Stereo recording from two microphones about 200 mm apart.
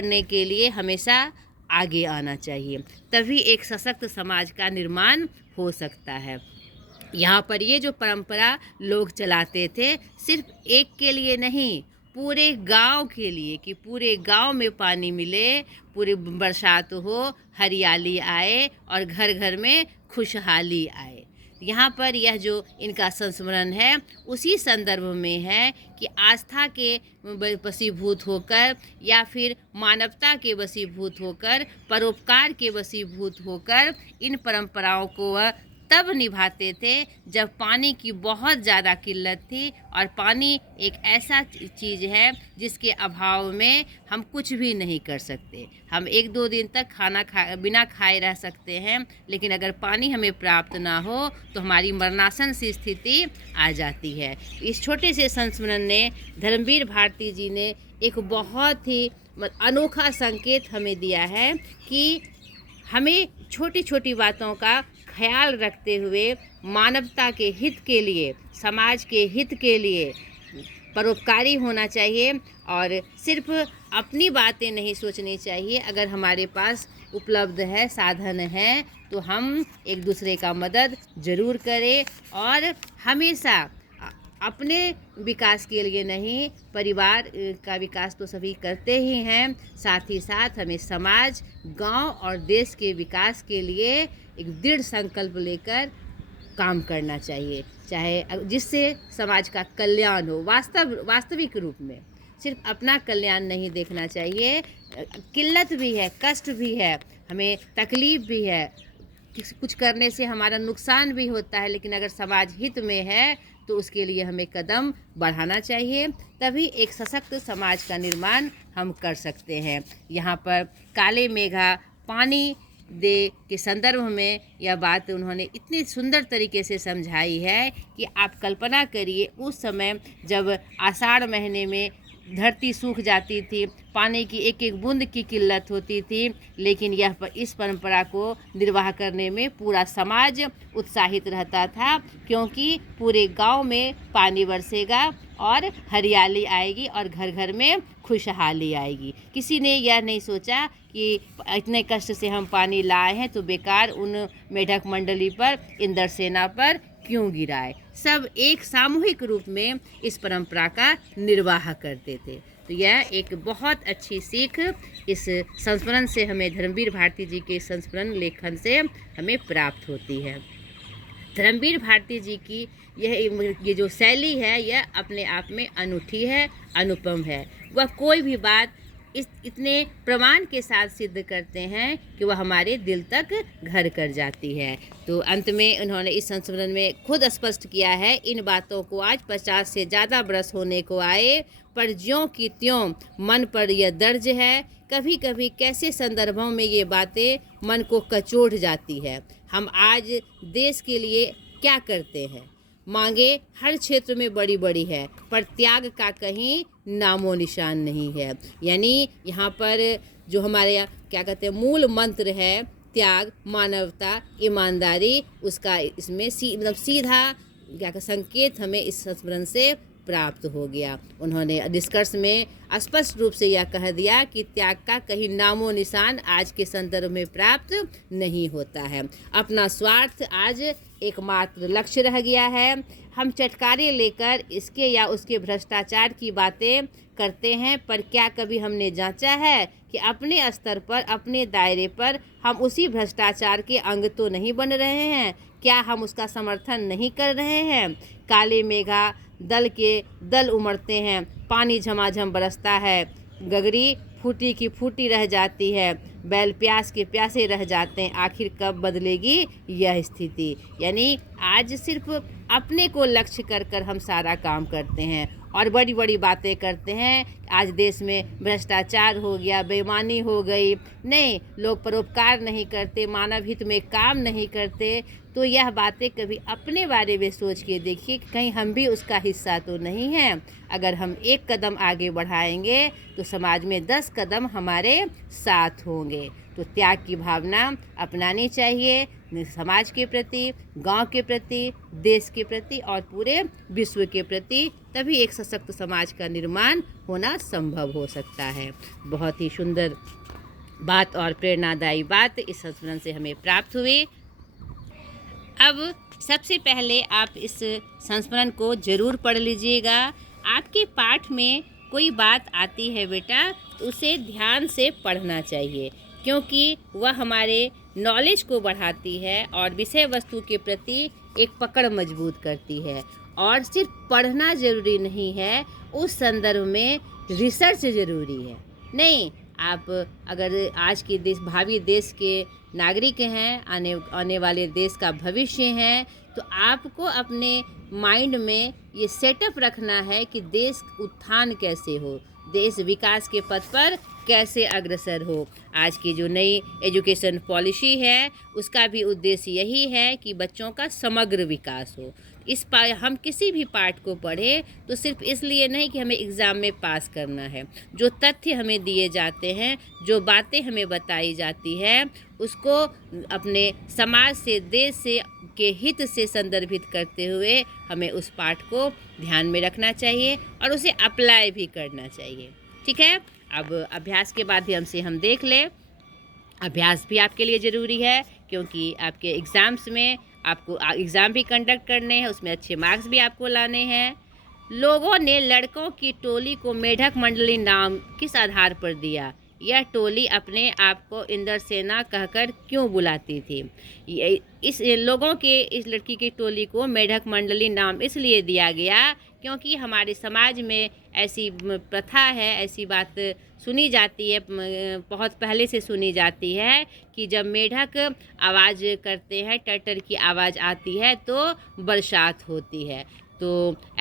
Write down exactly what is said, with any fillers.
करने के लिए हमेशा आगे आना चाहिए, तभी एक सशक्त समाज का निर्माण हो सकता है। यहाँ पर ये जो परंपरा लोग चलाते थे सिर्फ एक के लिए नहीं, पूरे गांव के लिए, कि पूरे गांव में पानी मिले, पूरी बरसात हो, हरियाली आए और घर घर में खुशहाली आए। यहाँ पर यह जो इनका संस्मरण है उसी संदर्भ में है कि आस्था के वशीभूत होकर या फिर मानवता के वशीभूत होकर, परोपकार के वशीभूत होकर इन परंपराओं को वह तब निभाते थे जब पानी की बहुत ज़्यादा किल्लत थी। और पानी एक ऐसा चीज़ है जिसके अभाव में हम कुछ भी नहीं कर सकते। हम एक दो दिन तक खाना खा बिना खाए रह सकते हैं, लेकिन अगर पानी हमें प्राप्त ना हो तो हमारी मरणासन सी स्थिति आ जाती है। इस छोटे से संस्मरण ने धर्मवीर भारती जी ने एक बहुत ही अनोखा संकेत हमें दिया है कि हमें छोटी छोटी बातों का ख्याल रखते हुए मानवता के हित के लिए, समाज के हित के लिए परोपकारी होना चाहिए और सिर्फ अपनी बातें नहीं सोचनी चाहिए। अगर हमारे पास उपलब्ध है, साधन है, तो हम एक दूसरे का मदद ज़रूर करें और हमेशा अपने विकास के लिए नहीं, परिवार का विकास तो सभी करते ही हैं, साथ ही साथ हमें समाज, गांव और देश के विकास के लिए एक दृढ़ संकल्प लेकर काम करना चाहिए, चाहे जिससे समाज का कल्याण हो। वास्तव वास्तविक रूप में सिर्फ अपना कल्याण नहीं देखना चाहिए। किल्लत भी है, कष्ट भी है, हमें तकलीफ़ भी है, कुछ करने से हमारा नुकसान भी होता है, लेकिन अगर समाज हित में है तो उसके लिए हमें कदम बढ़ाना चाहिए, तभी एक सशक्त समाज का निर्माण हम कर सकते हैं। यहाँ पर काले मेघा पानी दे के संदर्भ में यह बात उन्होंने इतनी सुंदर तरीके से समझाई है कि आप कल्पना करिए उस समय जब आषाढ़ महीने में धरती सूख जाती थी, पानी की एक एक बूंद की किल्लत होती थी, लेकिन यह पर इस परंपरा को निर्वाह करने में पूरा समाज उत्साहित रहता था, क्योंकि पूरे गांव में पानी बरसेगा और हरियाली आएगी और घर घर में खुशहाली आएगी। किसी ने यह नहीं सोचा कि इतने कष्ट से हम पानी लाए हैं तो बेकार उन मेढक मंडली पर, इंद्र सेना पर क्यों गिराए। सब एक सामूहिक रूप में इस परंपरा का निर्वाह करते थे। तो यह एक बहुत अच्छी सीख इस संस्मरण से हमें, धर्मवीर भारती जी के संस्मरण लेखन से हमें प्राप्त होती है। धर्मवीर भारती जी की यह ये जो शैली है यह अपने आप में अनूठी है, अनुपम है। वह कोई भी बात इस इतने प्रमाण के साथ सिद्ध करते हैं कि वह हमारे दिल तक घर कर जाती है। तो अंत में उन्होंने इस संस्मरण में खुद स्पष्ट किया है, इन बातों को आज पचास से ज़्यादा बरस होने को आए, पर ज्यों की त्यों मन पर यह दर्ज है। कभी कभी कैसे संदर्भों में ये बातें मन को कचोट जाती है। हम आज देश के लिए क्या करते हैं, मांगे हर क्षेत्र में बड़ी बड़ी है, पर त्याग का कहीं नामो निशान नहीं है। यानी यहाँ पर जो हमारे यहाँ क्या कहते हैं मूल मंत्र है, त्याग, मानवता, ईमानदारी, उसका इसमें सी मतलब सीधा का संकेत हमें इस संस्मरण से प्राप्त हो गया। उन्होंने निष्कर्ष में स्पष्ट रूप से यह कह दिया कि त्याग का कहीं नामो निशान आज के संदर्भ में प्राप्त नहीं होता है। अपना स्वार्थ आज एकमात्र लक्ष्य रह गया है। हम चटकारे लेकर इसके या उसके भ्रष्टाचार की बातें करते हैं, पर क्या कभी हमने जांचा है कि अपने स्तर पर, अपने दायरे पर हम उसी भ्रष्टाचार के अंग तो नहीं बन रहे हैं? क्या हम उसका समर्थन नहीं कर रहे हैं? काले मेघा दल के दल उमड़ते हैं, पानी झमाझम बरसता है, गगरी फूटी की फूटी रह जाती है, बैल प्यास के प्यासे रह जाते हैं। आखिर कब बदलेगी यह स्थिति? यानी आज सिर्फ अपने को लक्ष्य कर कर हम सारा काम करते हैं और बड़ी बड़ी बातें करते हैं। आज देश में भ्रष्टाचार हो गया, बेईमानी हो गई, नहीं, लोग परोपकार नहीं करते, मानव हित में काम नहीं करते। तो यह बातें कभी अपने बारे में सोच के देखिए कि कहीं हम भी उसका हिस्सा तो नहीं हैं। अगर हम एक कदम आगे बढ़ाएंगे तो समाज में दस कदम हमारे साथ होंगे। तो त्याग की भावना अपनानी चाहिए समाज के प्रति, गांव के प्रति, देश के प्रति और पूरे विश्व के प्रति। तभी एक सशक्त समाज का निर्माण होना संभव हो सकता है। बहुत ही सुंदर बात और प्रेरणादायी बात इस संस्मरण से हमें प्राप्त हुई। अब सबसे पहले आप इस संस्मरण को ज़रूर पढ़ लीजिएगा। आपके पाठ में कोई बात आती है बेटा, उसे ध्यान से पढ़ना चाहिए, क्योंकि वह हमारे नॉलेज को बढ़ाती है और विषय वस्तु के प्रति एक पकड़ मजबूत करती है। और सिर्फ पढ़ना ज़रूरी नहीं है, उस संदर्भ में रिसर्च ज़रूरी है। नहीं, आप अगर आज के देश भावी देश के नागरिक हैं, आने आने वाले देश का भविष्य हैं, तो आपको अपने माइंड में ये सेटअप रखना है कि देश उत्थान कैसे हो, देश विकास के पथ पर कैसे अग्रसर हो। आज की जो नई एजुकेशन पॉलिसी है उसका भी उद्देश्य यही है कि बच्चों का समग्र विकास हो। इस पा हम किसी भी पाठ को पढ़ें तो सिर्फ इसलिए नहीं कि हमें एग्ज़ाम में पास करना है। जो तथ्य हमें दिए जाते हैं, जो बातें हमें बताई जाती है, उसको अपने समाज से, देश से के हित से संदर्भित करते हुए हमें उस पाठ को ध्यान में रखना चाहिए और उसे अप्लाई भी करना चाहिए। ठीक है, अब अभ्यास के माध्यम से हम देख लें। अभ्यास भी आपके लिए ज़रूरी है, क्योंकि आपके एग्ज़ाम्स में आपको एग्ज़ाम भी कंडक्ट करने हैं, उसमें अच्छे मार्क्स भी आपको लाने हैं। लोगों ने लड़कों की टोली को मेढक मंडली नाम किस आधार पर दिया? यह टोली अपने आप को इंद्रसेना कहकर क्यों बुलाती थी? इस लोगों के इस लड़की की टोली को मेढक मंडली नाम इसलिए दिया गया क्योंकि हमारे समाज में ऐसी प्रथा है, ऐसी बात सुनी जाती है, बहुत पहले से सुनी जाती है कि जब मेढक आवाज़ करते हैं, टटर की आवाज़ आती है तो बरसात होती है। तो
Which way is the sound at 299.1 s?
10° left (ahead or behind).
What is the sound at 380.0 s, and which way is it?
A woman's voice, 5° left (ahead or behind).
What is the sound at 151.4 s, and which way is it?
A woman's voice, centre (ahead or behind).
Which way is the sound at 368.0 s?
5° left (ahead or behind).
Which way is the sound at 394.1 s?
10° left (ahead or behind).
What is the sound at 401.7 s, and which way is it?
Speech, 10° left (ahead or behind).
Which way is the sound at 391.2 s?
5° left (ahead or behind).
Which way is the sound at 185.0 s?
20° left (ahead or behind).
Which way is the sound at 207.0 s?
15° left (ahead or behind).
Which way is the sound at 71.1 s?
15° left (ahead or behind).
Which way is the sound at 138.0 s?
5° left (ahead or behind).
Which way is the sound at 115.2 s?
15° left (ahead or behind).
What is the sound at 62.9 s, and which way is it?
Speech, 15° left (ahead or behind).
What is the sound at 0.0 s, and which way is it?
Speech, 15° left (ahead or behind).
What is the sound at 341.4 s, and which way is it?
Speech, 15° left (ahead or behind).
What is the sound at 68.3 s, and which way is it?
Speech, 10° left (ahead or behind).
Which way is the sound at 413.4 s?
45° left (ahead or behind).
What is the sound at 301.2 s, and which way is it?
A woman's voice, 5° left (ahead or behind).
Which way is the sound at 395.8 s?
10° left (ahead or behind).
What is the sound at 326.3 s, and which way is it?
Speech, 15° left (ahead or behind).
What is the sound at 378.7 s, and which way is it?
Speech, 40° left (ahead or behind).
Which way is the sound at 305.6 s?
5° left (ahead or behind).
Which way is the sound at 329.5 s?
10° left (ahead or behind).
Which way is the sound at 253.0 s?
15° left (ahead or behind).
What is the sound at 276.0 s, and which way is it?
Speech, 10° left (ahead or behind).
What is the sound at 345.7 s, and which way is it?
A woman's voice, 10° left (ahead or behind).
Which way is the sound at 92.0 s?
15° left (ahead or behind).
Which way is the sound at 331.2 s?
15° left (ahead or behind).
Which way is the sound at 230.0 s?
20° left (ahead or behind).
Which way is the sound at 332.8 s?
15° left (ahead or behind).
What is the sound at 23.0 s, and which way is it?
A woman's voice, 15° left (ahead or behind).